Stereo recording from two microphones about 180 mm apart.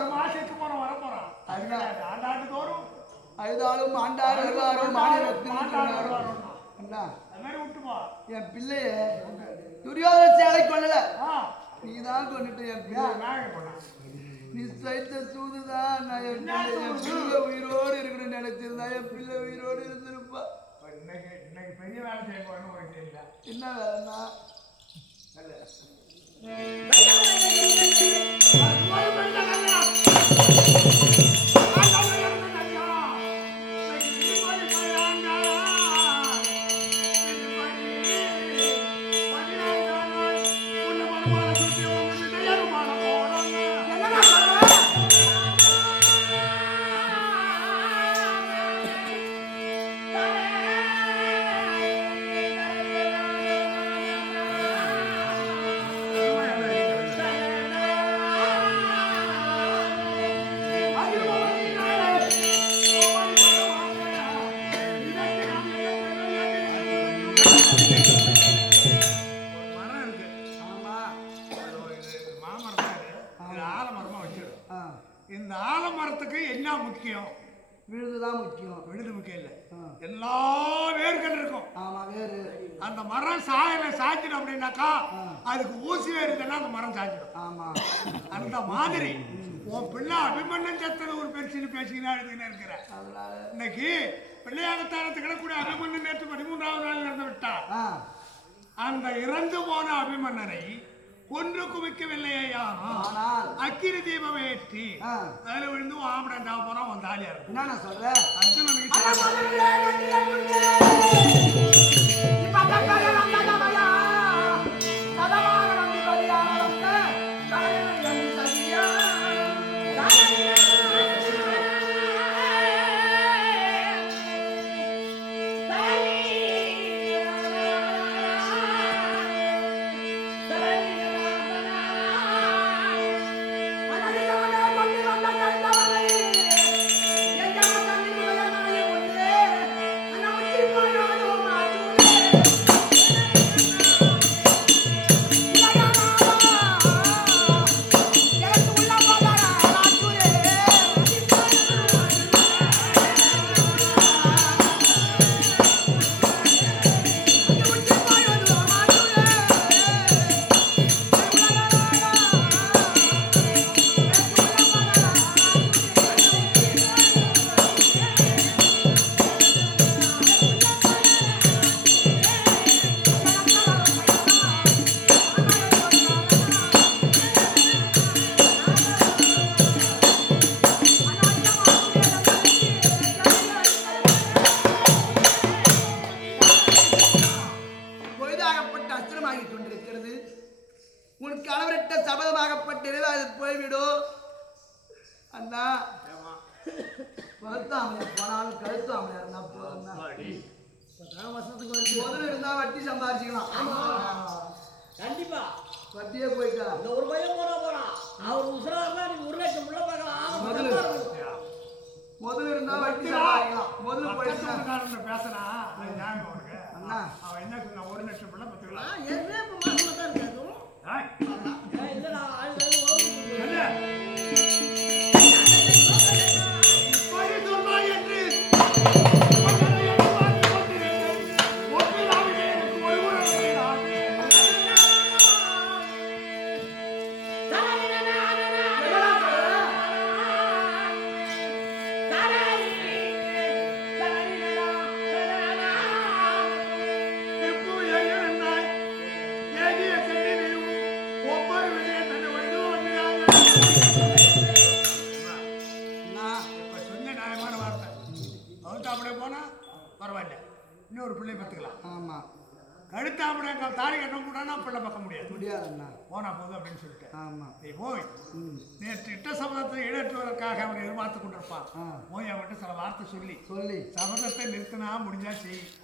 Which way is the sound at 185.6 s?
Centre (ahead or behind).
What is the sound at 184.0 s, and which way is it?
Music, 10° right (ahead or behind).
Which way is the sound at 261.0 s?
Centre (ahead or behind).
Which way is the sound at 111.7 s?
10° right (ahead or behind).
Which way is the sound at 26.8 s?
10° right (ahead or behind).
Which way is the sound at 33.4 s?
5° right (ahead or behind).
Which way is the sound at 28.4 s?
10° right (ahead or behind).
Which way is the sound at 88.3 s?
Centre (ahead or behind).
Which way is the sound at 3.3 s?
5° left (ahead or behind).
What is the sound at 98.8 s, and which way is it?
A man's voice, 5° right (ahead or behind).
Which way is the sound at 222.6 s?
Centre (ahead or behind).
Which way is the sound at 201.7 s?
Centre (ahead or behind).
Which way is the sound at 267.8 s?
Centre (ahead or behind).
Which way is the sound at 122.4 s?
10° right (ahead or behind).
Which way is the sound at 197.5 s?
5° left (ahead or behind).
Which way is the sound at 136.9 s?
10° right (ahead or behind).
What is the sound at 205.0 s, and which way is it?
Speech, 5° right (ahead or behind).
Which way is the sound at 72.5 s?
Centre (ahead or behind).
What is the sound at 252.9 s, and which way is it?
Music, centre (ahead or behind).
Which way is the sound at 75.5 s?
Centre (ahead or behind).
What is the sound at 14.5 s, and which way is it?
Speech, 5° left (ahead or behind).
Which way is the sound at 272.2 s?
Centre (ahead or behind).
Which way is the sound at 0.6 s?
5° right (ahead or behind).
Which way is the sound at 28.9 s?
Centre (ahead or behind).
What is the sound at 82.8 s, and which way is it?
A man's voice, 5° right (ahead or behind).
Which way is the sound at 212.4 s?
10° right (ahead or behind).